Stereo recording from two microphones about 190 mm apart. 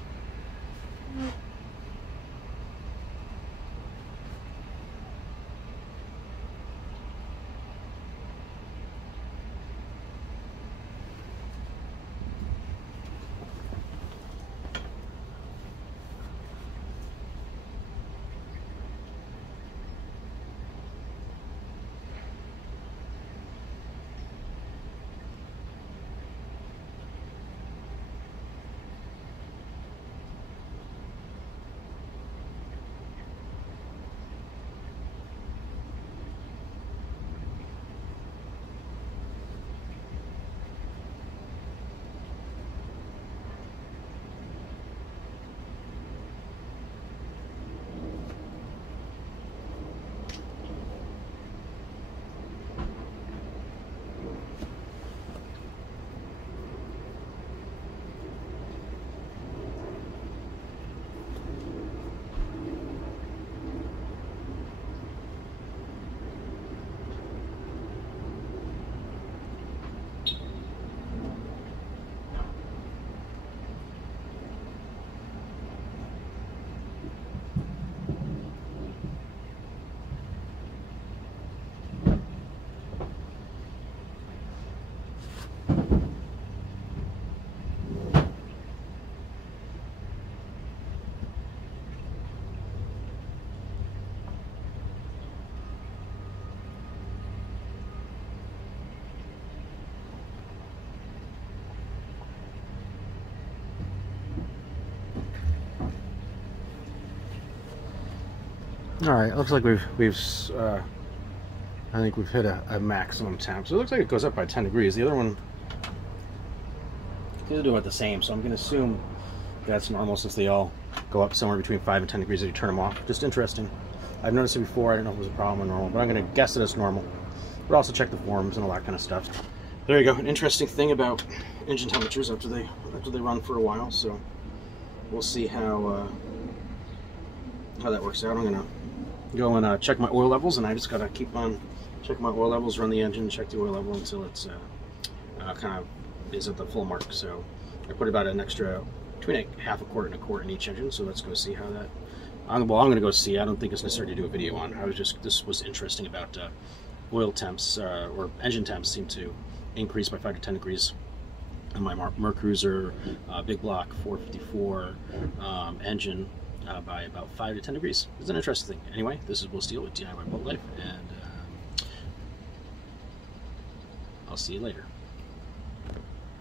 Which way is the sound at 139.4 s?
10° right (ahead or behind).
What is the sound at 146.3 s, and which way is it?
Speech, centre (ahead or behind).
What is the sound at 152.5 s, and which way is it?
Speech, centre (ahead or behind).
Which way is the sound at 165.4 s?
Centre (ahead or behind).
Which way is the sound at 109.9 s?
Centre (ahead or behind).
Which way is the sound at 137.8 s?
5° left (ahead or behind).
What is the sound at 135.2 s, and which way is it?
Speech, centre (ahead or behind).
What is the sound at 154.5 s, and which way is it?
Speech, centre (ahead or behind).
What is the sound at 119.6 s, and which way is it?
Speech, 40° right (ahead or behind).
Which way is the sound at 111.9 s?
20° left (ahead or behind).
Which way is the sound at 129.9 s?
Centre (ahead or behind).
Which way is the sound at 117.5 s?
45° right (ahead or behind).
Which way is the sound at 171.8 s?
5° left (ahead or behind).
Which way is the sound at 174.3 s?
Centre (ahead or behind).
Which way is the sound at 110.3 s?
5° right (ahead or behind).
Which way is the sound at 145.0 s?
Centre (ahead or behind).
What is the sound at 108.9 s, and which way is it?
Speech, 20° left (ahead or behind).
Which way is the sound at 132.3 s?
5° left (ahead or behind).